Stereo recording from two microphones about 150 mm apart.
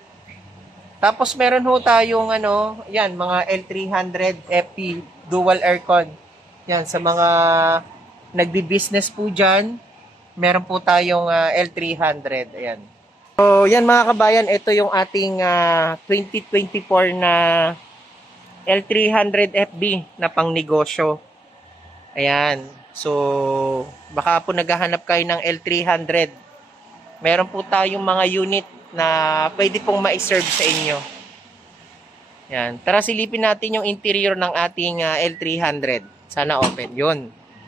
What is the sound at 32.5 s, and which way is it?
A woman's voice, 5° left (ahead or behind).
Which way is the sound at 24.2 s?
10° left (ahead or behind).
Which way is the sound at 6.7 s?
20° right (ahead or behind).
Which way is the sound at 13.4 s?
15° left (ahead or behind).